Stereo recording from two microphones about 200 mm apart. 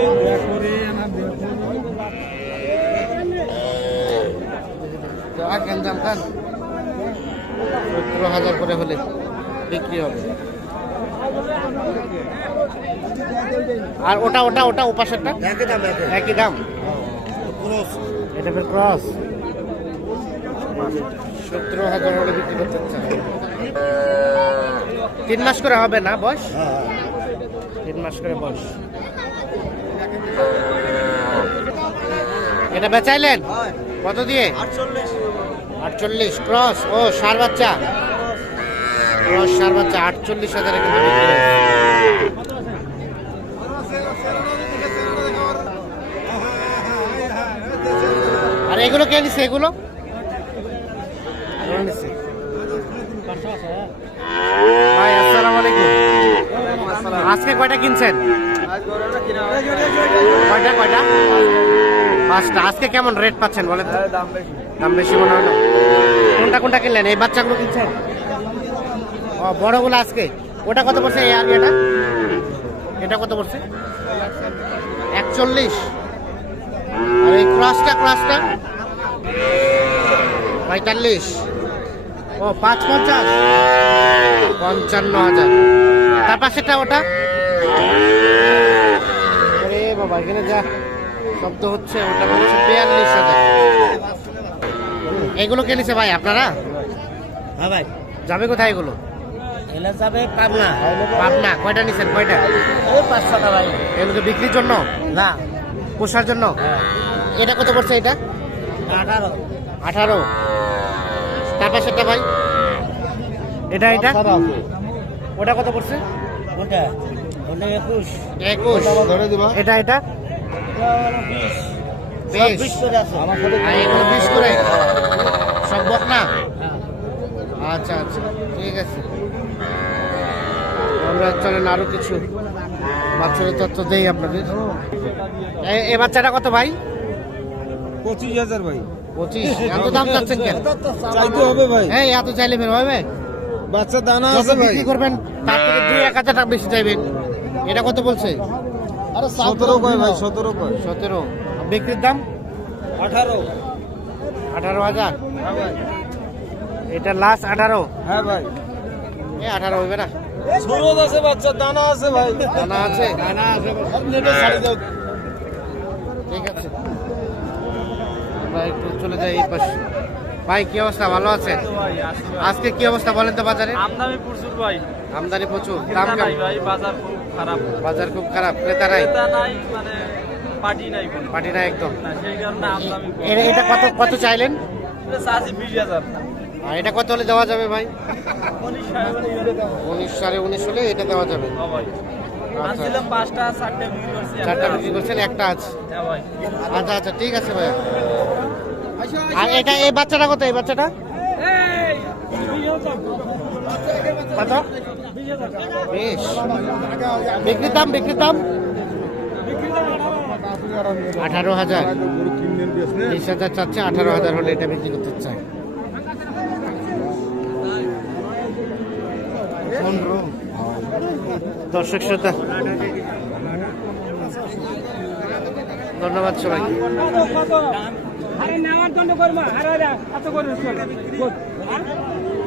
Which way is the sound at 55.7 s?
30° left (ahead or behind).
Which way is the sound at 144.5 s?
45° right (ahead or behind).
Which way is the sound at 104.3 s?
10° right (ahead or behind).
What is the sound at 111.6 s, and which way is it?
Speech, centre (ahead or behind).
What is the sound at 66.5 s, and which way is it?
Speech, 10° left (ahead or behind).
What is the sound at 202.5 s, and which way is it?
Speech, 30° right (ahead or behind).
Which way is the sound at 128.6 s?
5° left (ahead or behind).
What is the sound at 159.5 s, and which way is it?
Speech, centre (ahead or behind).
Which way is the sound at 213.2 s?
5° right (ahead or behind).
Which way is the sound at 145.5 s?
20° left (ahead or behind).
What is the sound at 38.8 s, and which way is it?
Livestock, 50° left (ahead or behind).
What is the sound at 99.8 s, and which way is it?
Speech, 50° right (ahead or behind).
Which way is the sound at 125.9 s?
5° left (ahead or behind).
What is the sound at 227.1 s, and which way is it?
Speech, 30° left (ahead or behind).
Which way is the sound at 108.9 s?
50° right (ahead or behind).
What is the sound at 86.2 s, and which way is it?
Speech, centre (ahead or behind).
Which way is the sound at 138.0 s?
30° right (ahead or behind).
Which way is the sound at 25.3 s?
Centre (ahead or behind).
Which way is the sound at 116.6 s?
55° right (ahead or behind).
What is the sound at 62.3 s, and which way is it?
Speech, 10° right (ahead or behind).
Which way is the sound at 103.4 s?
25° right (ahead or behind).